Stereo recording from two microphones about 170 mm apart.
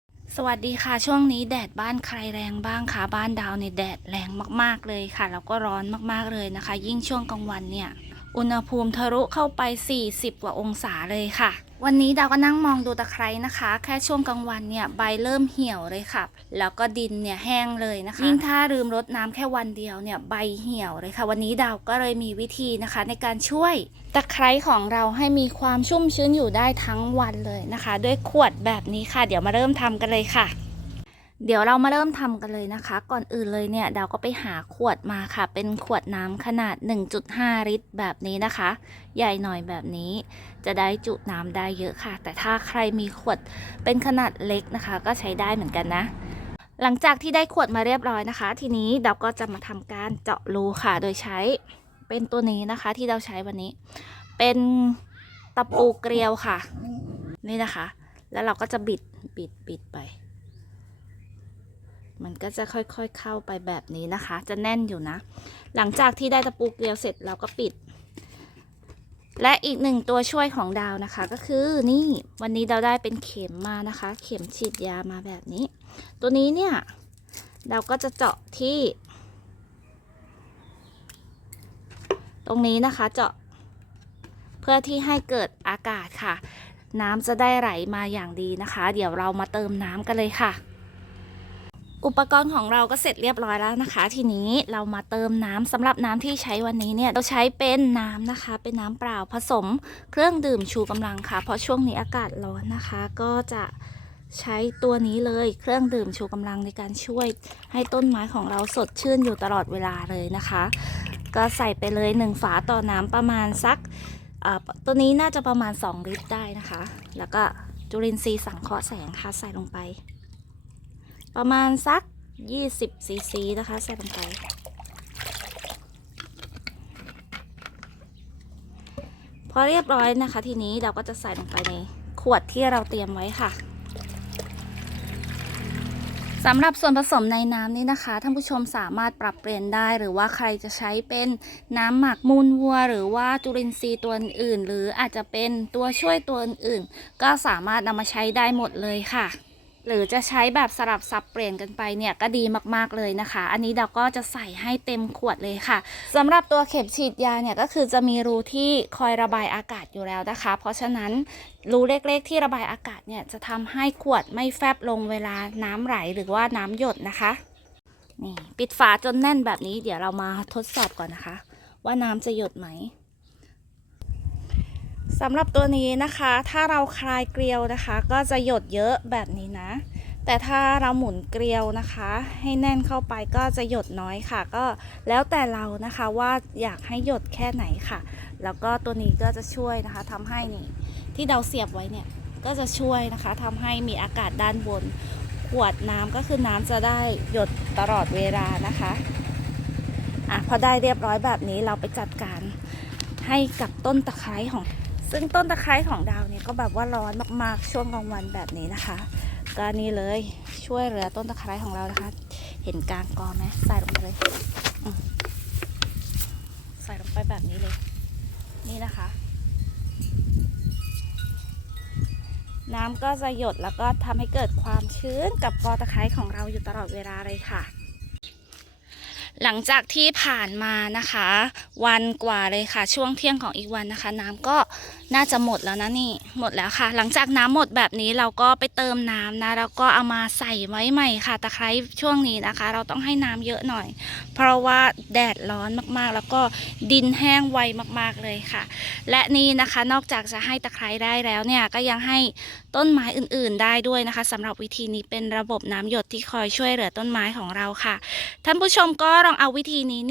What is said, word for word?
สวัสดีค่ะช่วงนี้แดดบ้านใครแรงบ้างคะบ้านดาวเนี่ยแดดแรงมากๆเลยค่ะแล้วก็ร้อนมากๆเลยนะคะยิ่งช่วงกลางวันเนี่ยอุณหภูมิทะลุเข้าไปสี่สิบกว่าองศาเลยค่ะวันนี้ดาวก็นั่งมองดูตะไคร้นะคะแค่ช่วงกลางวันเนี่ยใบเริ่มเหี่ยวเลยค่ะแล้วก็ดินเนี่ยแห้งเลยนะคะยิ่งถ้าลืมรดน้ำแค่วันเดียวเนี่ยใบเหี่ยวเลยค่ะวันนี้ดาวก็เลยมีวิธีนะคะในการช่วยตะไคร้ของเราให้มีความชุ่มชื้นอยู่ได้ทั้งวันเลยนะคะด้วยขวดแบบนี้ค่ะเดี๋ยวมาเริ่มทำกันเลยค่ะเดี๋ยวเรามาเริ่มทำกันเลยนะคะก่อนอื่นเลยเนี่ยดาวก็ไปหาขวดมาค่ะเป็นขวดน้ำขนาด หนึ่งจุดห้า ลิตรแบบนี้นะคะใหญ่หน่อยแบบนี้จะได้จุน้ำได้เยอะค่ะแต่ถ้าใครมีขวดเป็นขนาดเล็กนะคะก็ใช้ได้เหมือนกันนะหลังจากที่ได้ขวดมาเรียบร้อยนะคะทีนี้ดาวก็จะมาทำการเจาะรูค่ะโดยใช้เป็นตัวนี้นะคะที่ดาวใช้วันนี้เป็นตะปูเกลียวค่ะนี่นะคะแล้วเราก็จะบิดบิดบิดไปมันก็จะค่อยๆเข้าไปแบบนี้นะคะจะแน่นอยู่นะหลังจากที่ได้ตะปูเกลียวเสร็จเราก็ปิดและอีกหนึ่งตัวช่วยของดาวนะคะก็คือนี่วันนี้ดาวได้เป็นเข็มมานะคะเข็มฉีดยามาแบบนี้ตัวนี้เนี่ยดาวก็จะเจาะที่ตรงนี้นะคะเจาะเพื่อที่ให้เกิดอากาศค่ะน้ำจะได้ไหลมาอย่างดีนะคะเดี๋ยวเรามาเติมน้ำกันเลยค่ะอุปกรณ์ของเราก็เสร็จเรียบร้อยแล้วนะคะทีนี้เรามาเติมน้ำสำหรับน้ำที่ใช้วันนี้เนี่ยเราใช้เป็นน้ำนะคะเป็นน้ำเปล่าผสมเครื่องดื่มชูกำลังค่ะเพราะช่วงนี้อากาศร้อนนะคะก็จะใช้ตัวนี้เลยเครื่องดื่มชูกำลังในการช่วยให้ต้นไม้ของเราสดชื่นอยู่ตลอดเวลาเลยนะคะก็ใส่ไปเลยหนึ่งฝาต่อน้ำประมาณสักตัวนี้น่าจะประมาณสองลิตรได้นะคะแล้วก็จุลินทรีย์สังเคราะห์แสงค่ะใส่ลงไปประมาณสักยี่สิบซีซีนะคะใส่ลงไปพอเรียบร้อยนะคะทีนี้เราก็จะใส่ลงไปในขวดที่เราเตรียมไว้ค่ะสำหรับส่วนผสมในน้ำนี้นะคะท่านผู้ชมสามารถปรับเปลี่ยนได้หรือว่าใครจะใช้เป็นน้ำหมักมูลวัวหรือว่าจุลินทรีย์ตัวอื่นหรืออาจจะเป็นตัวช่วยตัวอื่นก็สามารถนำมาใช้ได้หมดเลยค่ะหรือจะใช้แบบสลับสับเปลี่ยนกันไปเนี่ยก็ดีมากๆเลยนะคะอันนี้เราก็จะใส่ให้เต็มขวดเลยค่ะสำหรับตัวเข็มฉีดยาเนี่ยก็คือจะมีรูที่คอยระบายอากาศอยู่แล้วนะคะเพราะฉะนั้นรูเล็กๆที่ระบายอากาศเนี่ยจะทำให้ขวดไม่แฟบลงเวลาน้ำไหลหรือว่าน้ำหยดนะคะนี่ปิดฝาจนแน่นแบบนี้เดี๋ยวเรามาทดสอบก่อนนะคะว่าน้ำจะหยดไหมสำหรับตัวนี้นะคะถ้าเราคลายเกลียวนะคะก็จะหยดเยอะแบบนี้นะแต่ถ้าเราหมุนเกลียวนะคะให้แน่นเข้าไปก็จะหยดน้อยค่ะก็แล้วแต่เรานะคะว่าอยากให้หยดแค่ไหนค่ะแล้วก็ตัวนี้ก็จะช่วยนะคะทำให้นี่ที่เราเสียบไว้เนี่ยก็จะช่วยนะคะทำให้มีอากาศด้านบนขวดน้ำก็คือน้ำจะได้หยดตลอดเวลานะคะอ่ะพอได้เรียบร้อยแบบนี้เราไปจัดการให้กับต้นตะไคร้ของซึ่งต้นตะไคร้ของดาวเนี่ยก็แบบว่าร้อนมากๆช่วงกลางวันแบบนี้นะคะก็นี่เลยช่วยเหลือต้นตะไคร้ของเรานะคะเห็นกลางกอไหมใส่ลงไปเลยใส่ลงไปแบบนี้เลยนี่นะคะน้ำก็จะหยดแล้วก็ทำให้เกิดความชื้นกับกอตะไคร้ของเราอยู่ตลอดเวลาเลยค่ะหลังจากที่ผ่านมานะคะวันกว่าเลยค่ะช่วงเที่ยงของอีกวันนะคะน้ำก็น่าจะหมดแล้วนะนี่หมดแล้วค่ะหลังจากน้ำหมดแบบนี้เราก็ไปเติมน้ำนะแล้วก็เอามาใส่ไว้ใหม่ค่ะตะไคร้ช่วงนี้นะคะเราต้องให้น้ำเยอะหน่อยเพราะว่าแดดร้อนมากๆแล้วก็ดินแห้งไวมากๆเลยค่ะและนี่นะคะนอกจากจะให้ตะไคร้ได้แล้วเนี่ยก็ยังให้ต้นไม้อื่นๆได้ด้วยนะคะสำหรับวิธีนี้เป็นระบบน้ำหยดที่คอยช่วยเหลือต้นไม้ของเราค่ะท่านผู้ชมก็ลองเอาวิธีนี้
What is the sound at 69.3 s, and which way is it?
A woman's voice, centre (ahead or behind).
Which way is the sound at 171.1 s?
10° left (ahead or behind).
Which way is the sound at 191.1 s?
35° left (ahead or behind).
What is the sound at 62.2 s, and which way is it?
A woman's voice, 30° left (ahead or behind).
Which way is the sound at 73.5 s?
25° left (ahead or behind).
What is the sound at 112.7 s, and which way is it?
Speech, 35° left (ahead or behind).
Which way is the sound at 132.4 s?
10° left (ahead or behind).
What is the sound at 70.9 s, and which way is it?
Speech, 20° left (ahead or behind).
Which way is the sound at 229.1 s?
5° left (ahead or behind).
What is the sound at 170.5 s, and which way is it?
A woman's voice, 40° left (ahead or behind).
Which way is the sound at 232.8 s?
5° left (ahead or behind).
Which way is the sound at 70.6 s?
15° left (ahead or behind).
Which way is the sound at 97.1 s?
Centre (ahead or behind).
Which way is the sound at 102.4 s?
30° left (ahead or behind).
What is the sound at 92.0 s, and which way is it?
Speech, 25° right (ahead or behind).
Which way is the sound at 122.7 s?
25° left (ahead or behind).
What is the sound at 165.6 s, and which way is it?
Speech, 5° right (ahead or behind).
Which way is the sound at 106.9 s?
40° left (ahead or behind).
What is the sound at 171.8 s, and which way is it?
A woman's voice, 30° left (ahead or behind).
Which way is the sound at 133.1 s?
35° left (ahead or behind).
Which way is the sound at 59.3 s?
25° left (ahead or behind).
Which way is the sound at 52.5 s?
10° left (ahead or behind).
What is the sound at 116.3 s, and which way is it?
Speech, 35° left (ahead or behind).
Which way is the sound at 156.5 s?
20° left (ahead or behind).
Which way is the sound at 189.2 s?
15° left (ahead or behind).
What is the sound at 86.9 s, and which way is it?
A woman's voice, 20° left (ahead or behind).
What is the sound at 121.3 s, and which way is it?
A woman's voice, 30° left (ahead or behind).